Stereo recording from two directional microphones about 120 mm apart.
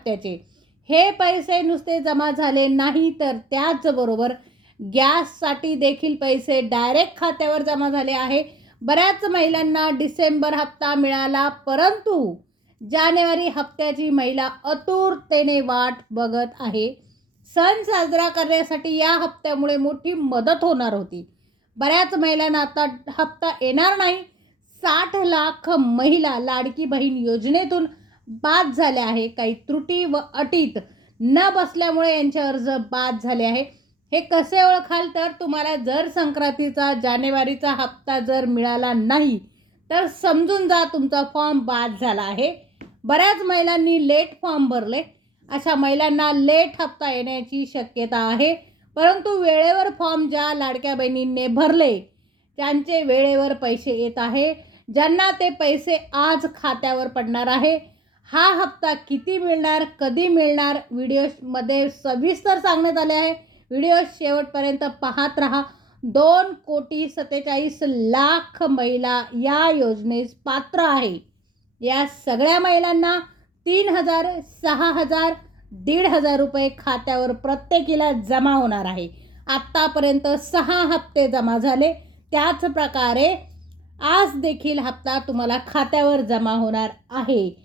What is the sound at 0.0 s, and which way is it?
A woman's voice, 40° right (ahead or behind).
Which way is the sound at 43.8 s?
40° right (ahead or behind).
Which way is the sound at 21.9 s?
40° right (ahead or behind).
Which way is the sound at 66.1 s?
35° right (ahead or behind).